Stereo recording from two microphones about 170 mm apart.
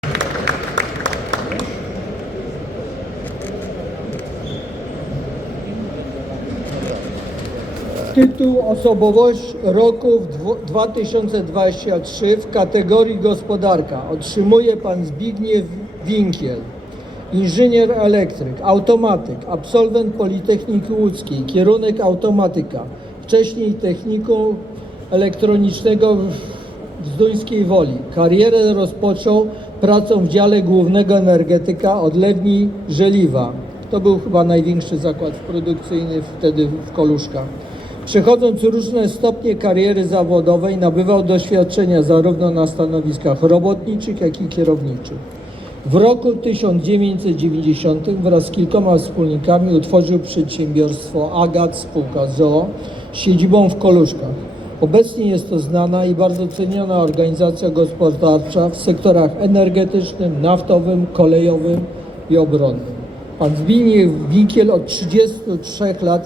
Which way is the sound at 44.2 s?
30° right (ahead or behind).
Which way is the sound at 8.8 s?
25° right (ahead or behind).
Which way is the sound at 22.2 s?
25° right (ahead or behind).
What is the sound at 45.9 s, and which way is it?
A man's voice, 30° right (ahead or behind).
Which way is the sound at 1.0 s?
90° right.